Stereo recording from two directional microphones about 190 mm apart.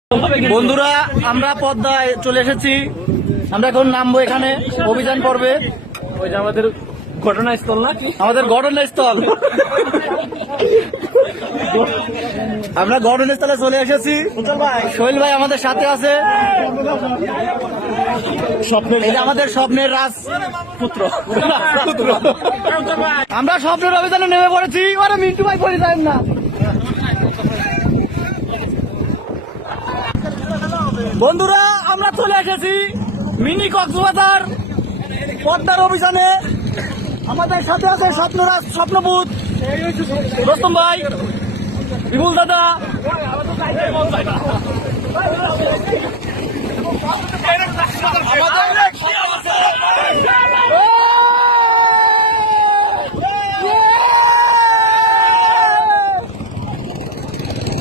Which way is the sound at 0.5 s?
Centre (ahead or behind).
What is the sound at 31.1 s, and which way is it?
A man's voice, 15° right (ahead or behind).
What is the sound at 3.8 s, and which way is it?
A man's voice, 25° right (ahead or behind).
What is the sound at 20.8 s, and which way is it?
Speech, 10° left (ahead or behind).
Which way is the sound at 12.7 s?
10° right (ahead or behind).